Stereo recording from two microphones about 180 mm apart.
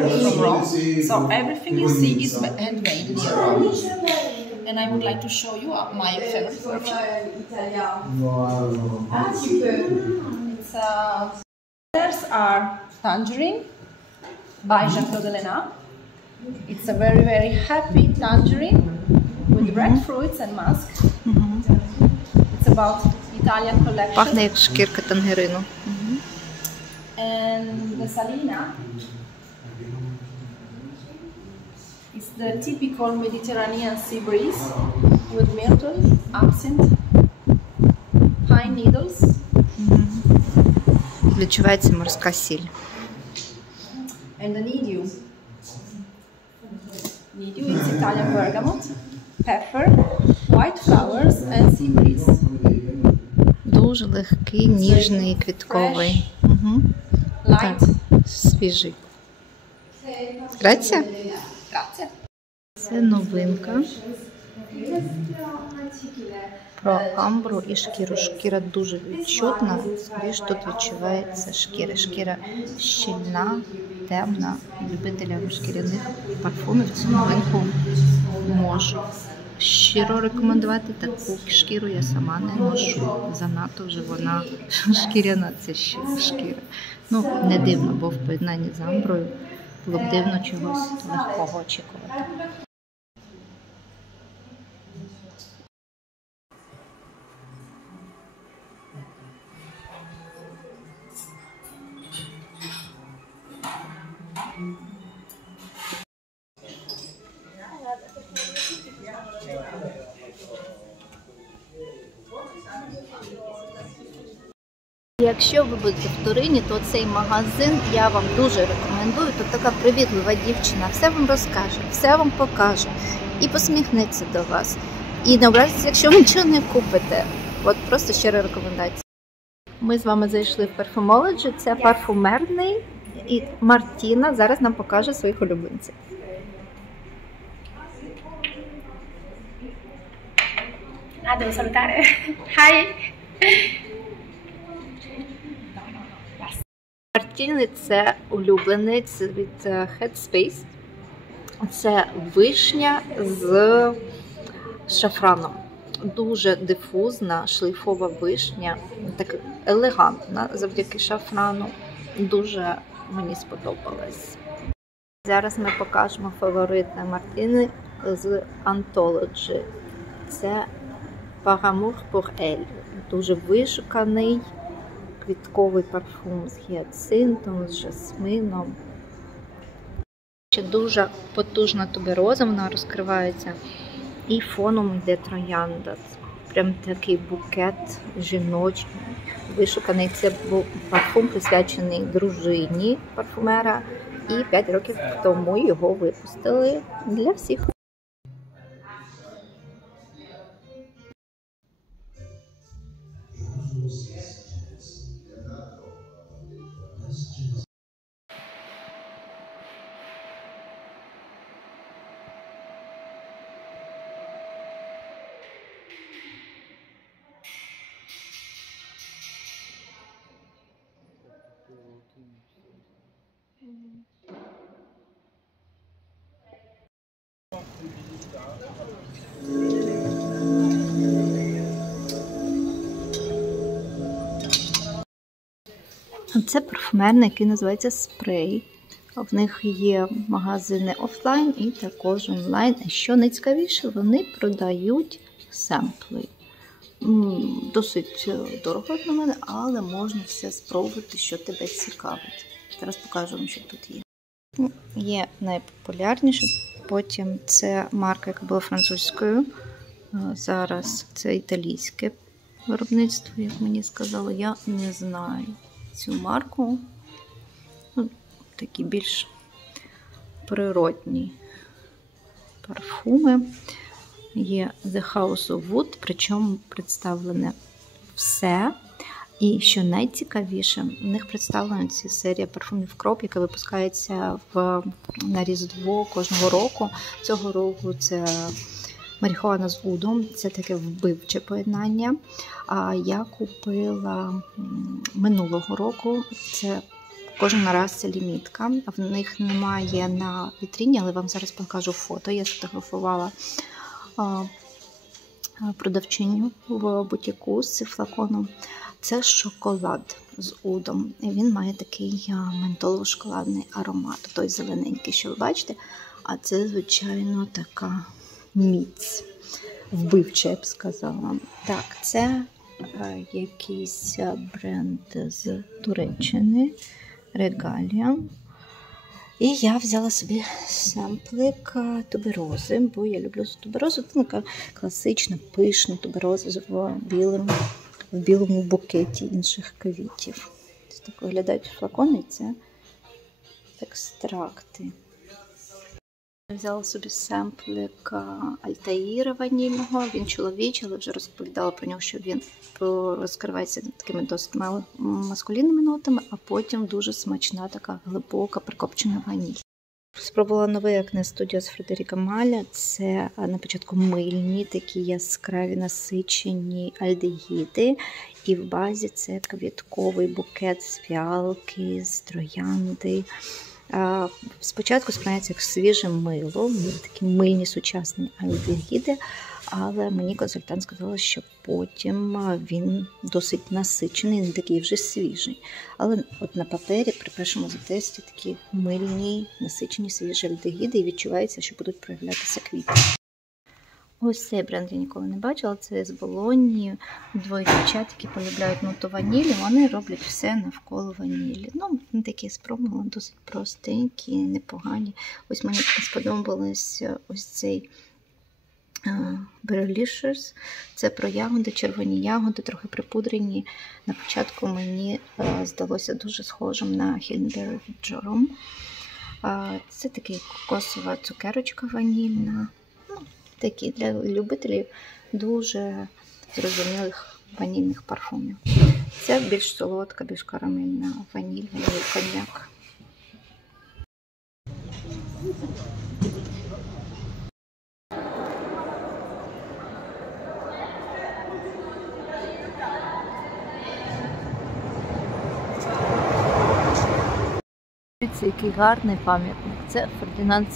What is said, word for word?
from Rome. So everything you see is handmade in Rome. And I would like to show you my favorite perfume. It's, uh, colors are Tangerine by Jean-Claude Ellena. It's a very, very happy tangerine with red fruits and musk. It's about Italian collection. Пахне як шкірка тангерину. And the Salina is the typical Mediterranean sea breeze with myrtle, absinthe, pine needles. Відчувається морська сіль. And the Nidiu. Nidiu is Italian bergamot, pepper, white flowers and sea breeze. Дуже легкий, ніжний, квітковий. Угу. Light. Так, свіжий. Грація? Грація. Це новинка про амбру і шкіру. Шкіра дуже відчутна, скоріш тут відчувається шкіра. Шкіра щільна, темна. Любителям шкіряних парфумів цю новинку можу щиро рекомендувати. Таку шкіру я сама не ношу. Занадто вже вона шкіряна, це ще шкіра. Ну, не дивно, бо в поєднанні з амброю було б дивно чогось легкого очікувати. Якщо ви будете в Турині, то цей магазин я вам дуже рекомендую. Тут така привітлива дівчина, все вам розкаже, все вам покаже і посміхнеться до вас. І не образиться, якщо ви нічого не купите. От просто щира рекомендація. Ми з вами зайшли в Parfumology, це парфумерний, і Мартіна зараз нам покаже своїх улюбленців. Ah, devo salutare. Hi! Мартіни – це улюбленець від Headspace. Це вишня з шафраном. Дуже дифузна, шлейфова вишня, так елегантна завдяки шафрану. Дуже мені сподобалось. Зараз ми покажемо фаворит Мартіни з Anthology. Це Par Amour pour Elle. Дуже вишуканий квітковий парфум з гіацинтом, з жасмином. Ще дуже потужна тубероза, вона розкривається. І фоном йде троянда. Прям такий букет жіночний, вишуканий. Це був парфум, присвячений дружині парфумера. І п'ять років тому його випустили для всіх. Це парфумерний, який називається Spray. В них є магазини офлайн і також онлайн. І що найцікавіше, вони продають семпли. Досить дорого на мене, але можна все спробувати, що тебе цікавить. Зараз покажу вам, що тут є. Є найпопулярніше, потім це марка, яка була французькою. Зараз це італійське виробництво, як мені сказали. Я не знаю цю марку. Ну, такі більш природні парфуми. Є The House of Wood, причому представлене все. І що найцікавіше, у них представлена ця серія парфумів Crop, яка випускається в, на Різдво кожного року. Цього року це марихуана з удом, це таке вбивче поєднання. А я купила минулого року, це кожен раз це лімітка. В них немає на вітріні, але вам зараз покажу фото. Я сфотографувала продавчиню в бутіку з цим флаконом. Це шоколад з удом. І він має такий ментолово-шоколадний аромат. Той зелененький, що ви бачите. А це, звичайно, така міць. Вбивча, я б сказала. Так, це е, якийсь бренд з Туреччини. Регалія. І я взяла собі семплик туберози, бо я люблю туберозу. Це така класична, пишна тубероза в білому, в білому букеті інших квітів. Ось так виглядають флакони, це екстракти. Я взяла собі семплик Альтаїра ванільного, він чоловічий, але вже розповідала про нього, що він розкривається такими досить маскулінними нотами, а потім дуже смачна така глибока прикопчена ваніль. Спробувала новий Acne Studio з Фредеріка Маля. Це на початку мильні, такі яскраві насичені альдегіди. І в базі це квітковий букет з фіалки, з троянди. Спочатку сприймається як свіже мило, такі мильні сучасні альдегіди, але мені консультант сказала, що потім він досить насичений, не такий вже свіжий. Але от на папері при першому затесті такі мильні, насичені свіжі альдегіди і відчувається, що будуть проявлятися квіти. Ось цей бренд я ніколи не бачила, це з Болоньї, двоє дівчат, які полюбляють ноту ванілі, вони роблять все навколо ванілі. Ну, вони такі спробували, досить простенькі, непогані. Ось мені сподобалось ось цей Berlicious, це про ягоди, червоні ягоди, трохи припудрені. На початку мені здалося дуже схожим на Hillenburg від Jorom. Це така кокосова цукерочка ванільна. Такі для любителів дуже зрозумілих ванільних парфумів. Це більш солодка, більш карамельна ваніль, ваніль коньяк. Дивіться, який гарний пам'ятник. Це Фердинанд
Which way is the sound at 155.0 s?
15° left (ahead or behind).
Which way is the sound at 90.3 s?
10° right (ahead or behind).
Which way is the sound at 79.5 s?
10° right (ahead or behind).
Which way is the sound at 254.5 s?
5° right (ahead or behind).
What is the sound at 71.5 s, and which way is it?
A woman's voice, 15° right (ahead or behind).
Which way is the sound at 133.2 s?
30° left (ahead or behind).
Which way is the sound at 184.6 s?
10° left (ahead or behind).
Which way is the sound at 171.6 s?
10° left (ahead or behind).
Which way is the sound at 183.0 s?
Centre (ahead or behind).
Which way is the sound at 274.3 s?
5° left (ahead or behind).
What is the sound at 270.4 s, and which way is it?
Speech, 5° left (ahead or behind).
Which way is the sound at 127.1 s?
15° left (ahead or behind).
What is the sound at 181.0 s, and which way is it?
Speech, 10° left (ahead or behind).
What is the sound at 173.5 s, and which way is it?
A woman's voice, 20° left (ahead or behind).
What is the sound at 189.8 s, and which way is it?
A woman's voice, 20° left (ahead or behind).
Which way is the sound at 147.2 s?
15° left (ahead or behind).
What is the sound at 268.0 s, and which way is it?
A woman's voice, centre (ahead or behind).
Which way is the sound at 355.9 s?
15° left (ahead or behind).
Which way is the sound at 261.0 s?
Centre (ahead or behind).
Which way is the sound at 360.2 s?
Centre (ahead or behind).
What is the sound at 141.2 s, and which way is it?
Speech, 10° left (ahead or behind).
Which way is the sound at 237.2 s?
10° left (ahead or behind).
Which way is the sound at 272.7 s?
5° right (ahead or behind).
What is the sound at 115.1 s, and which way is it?
Speech, 5° left (ahead or behind).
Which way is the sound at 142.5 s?
5° left (ahead or behind).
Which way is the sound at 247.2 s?
10° left (ahead or behind).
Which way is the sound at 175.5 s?
20° left (ahead or behind).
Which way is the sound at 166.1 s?
15° left (ahead or behind).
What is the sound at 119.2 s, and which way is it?
Speech, 10° left (ahead or behind).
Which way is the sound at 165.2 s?
10° left (ahead or behind).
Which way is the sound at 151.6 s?
20° left (ahead or behind).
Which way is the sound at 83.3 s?
10° right (ahead or behind).